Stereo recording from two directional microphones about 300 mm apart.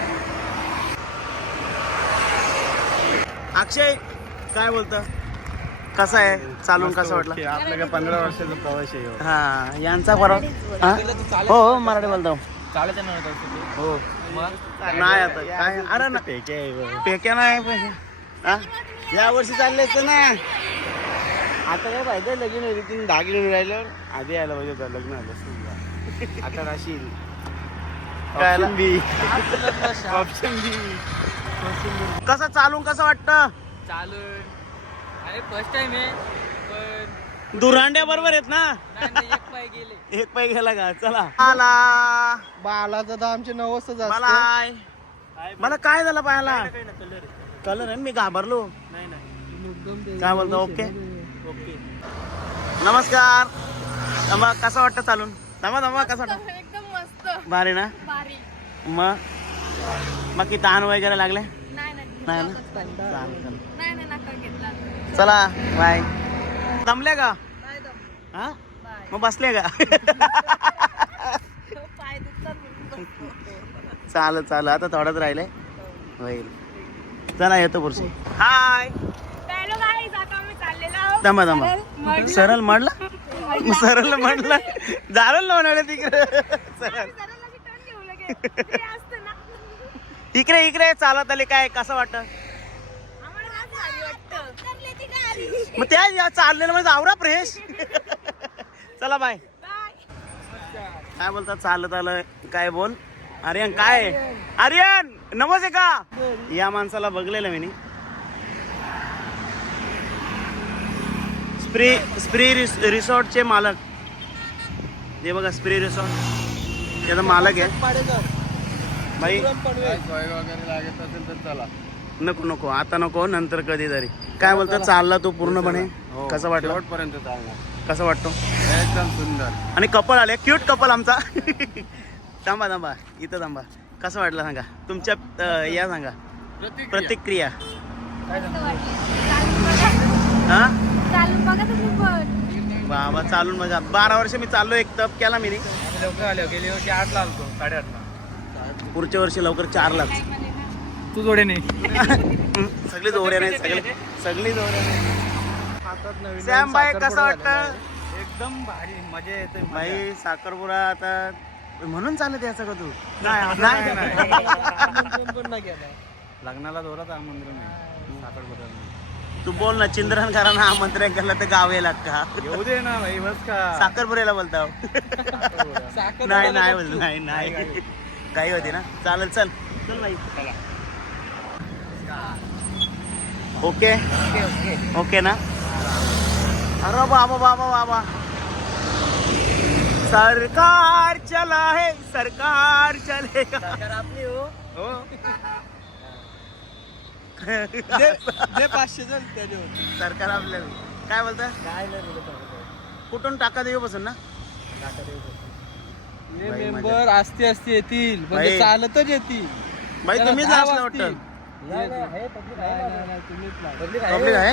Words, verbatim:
अक्षय काय बोलतं, कसा आहे चालून, कसं वाटलं? आपल्या पंधरा वर्षाचा प्रवास आहे हा यांचा बरोबर. हो मराठी बोलतो चालत हो नाही आता काय. अरे ना पेक्या नाही पाहिजे या वर्षी चाललेच ना. आता काय पाहिजे लगीन होती तीन दागिने राहिल्यावर आधी यायला पाहिजे होतं लग्न आलं. आता राशील काय बी ऑप्शन बी. कसं चालून कसं वाटतं? चालून अरे फर्स्ट टाइम आहे पण दुरांड्या बरोबर आहेत ना. एक पाय गेले एक पाय गेला का. चला बाला बालाचा तर आमचे नवस मला मला काय झालं पायाला कलर आहे मी घाबरलो. काय बोलतो? ओके ओके नमस्कार. मग कसं वाटतं चालून? थांबा थांबा कसं वाटतं? एकदम मस्त भारी ना. भारी. मग बाकी ताण वगैरे लागले नाही ना? चला बाय. दमले का? हा मग बसले का? चाल चाल आता थोडंच राहिलंय होईल. चला येतो पुढचे. हाय दमा दमा सरळ म्हणलं सरळ म्हणलं झालं ना म्हणाले तिकडे. सरळ इकडे इकडे चालत आले. काय कसं वाटतं? मग त्या चाललेलं म्हणजे आवरा प्रेश. चला बाय. काय बोलतात चालत आलं काय बोल. आर्यन काय आर्यन नमस्ते का. या माणसाला बघलेलं मी स्प्री स्प्री रिसॉर्टचे मालक. हे बघा स्प्री रिसॉर्ट याचा मालक आहे भाई. वगैरे लागत असेल तर चला. नको नको आता नको नंतर कधीतरी. काय बोलतो चालला तू पूर्णपणे कसं वाटलं? शेवटपर्यंत चालणार. कसं वाटतो? एकदम सुंदर. आणि कपल आले क्यूट कपल आमचा. थांबा थांबा इथं थांबा. कसं वाटलं सांगा तुमच्या या सांगा प्रतिक्रिया. हा बाबा चालून बघा बारा वर्ष मी चाललो. एक तप केला मी लवकर आलो. गेली वर्षी आठ ला आलतो साडेआठ ला. पुढच्या वर्षी लवकर चार लाच. तू जोडे नाही सगळी जोड्या नाही सगळे सगळी जोड्या नाही. सॅम बाई कसं वाटतं? एकदम भारी मजा येते भाई. साखरपुडा आता म्हणून चालत याचं का तू? नाही लग्नाला जोरात आमंत्रण नाही साखरपुडा. तू बोल ना चिंद्रनकरांना आमंत्रण केलं तर गाव येईल का? येऊ दे ना भाई बस का. साखरपुऱ्याला बोलता नाही नाही बोल नाही नाही काही होती ना. चालेल चल चल भाई. ओके ओके ना. अरे बाबा बाबा बाबा सरकार चला है सरकार चलेगा. सरकार आपली हो हो. जे पाचशे जण सरकार आपल्याला काय बोलता? काय कुठून टाका देऊ बसून ना. टाका देऊ मेंबर असते असते येतील म्हणजे चालतच येतील. भाई तुम्हीच लावलं वाटतं. पब्लिक आहे.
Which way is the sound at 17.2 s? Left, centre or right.
Centre.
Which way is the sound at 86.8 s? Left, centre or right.
Centre.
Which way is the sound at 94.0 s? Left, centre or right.
Centre.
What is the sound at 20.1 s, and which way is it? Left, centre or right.
Speech, left.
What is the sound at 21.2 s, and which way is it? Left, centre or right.
Vehicle, left.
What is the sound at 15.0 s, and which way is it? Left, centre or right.
Speech, centre.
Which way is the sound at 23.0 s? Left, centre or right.
Left.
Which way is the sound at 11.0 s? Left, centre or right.
Right.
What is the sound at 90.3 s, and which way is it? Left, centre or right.
A man's voice, centre.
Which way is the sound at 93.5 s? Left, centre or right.
Centre.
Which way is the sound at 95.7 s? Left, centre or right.
Left.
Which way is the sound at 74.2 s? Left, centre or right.
Centre.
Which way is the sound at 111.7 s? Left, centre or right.
Centre.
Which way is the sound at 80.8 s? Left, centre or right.
Centre.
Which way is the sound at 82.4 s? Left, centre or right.
Centre.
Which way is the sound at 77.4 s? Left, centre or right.
Centre.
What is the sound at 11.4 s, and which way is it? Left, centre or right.
Speech, centre.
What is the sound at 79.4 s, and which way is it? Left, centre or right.
Clip-clop, centre.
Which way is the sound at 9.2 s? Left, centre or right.
Centre.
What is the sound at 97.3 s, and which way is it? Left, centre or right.
Speech, left.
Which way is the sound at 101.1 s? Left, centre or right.
Centre.